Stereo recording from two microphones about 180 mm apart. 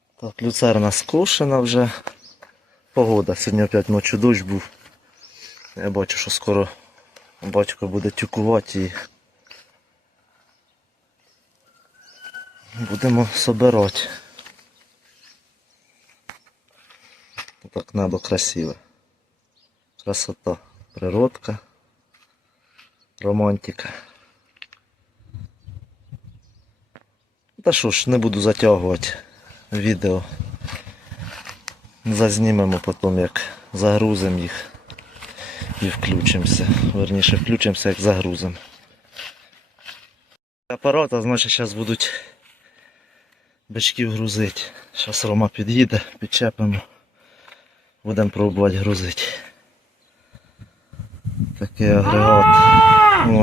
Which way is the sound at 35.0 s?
Centre (ahead or behind).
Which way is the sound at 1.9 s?
5° left (ahead or behind).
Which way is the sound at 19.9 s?
5° right (ahead or behind).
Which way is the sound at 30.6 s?
Centre (ahead or behind).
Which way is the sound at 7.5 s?
15° right (ahead or behind).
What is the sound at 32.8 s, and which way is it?
Speech, 15° right (ahead or behind).